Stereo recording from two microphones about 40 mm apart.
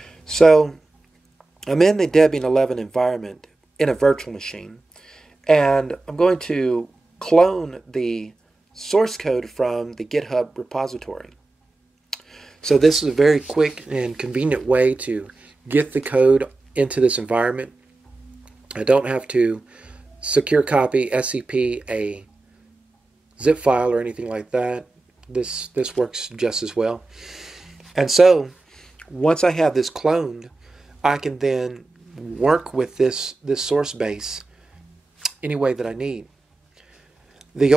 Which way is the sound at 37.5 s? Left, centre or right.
Centre.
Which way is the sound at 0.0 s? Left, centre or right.
Centre.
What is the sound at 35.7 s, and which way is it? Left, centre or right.
Speech, centre.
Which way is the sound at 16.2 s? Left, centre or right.
Right.